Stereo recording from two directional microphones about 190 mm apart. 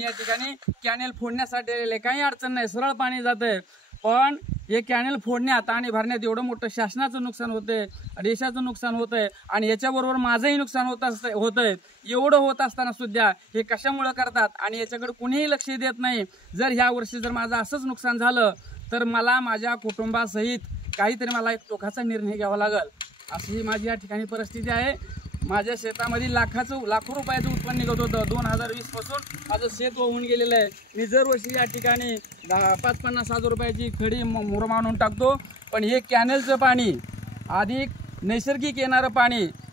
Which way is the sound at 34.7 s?
10° left (ahead or behind).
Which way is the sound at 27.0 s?
30° left (ahead or behind).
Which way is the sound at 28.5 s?
15° left (ahead or behind).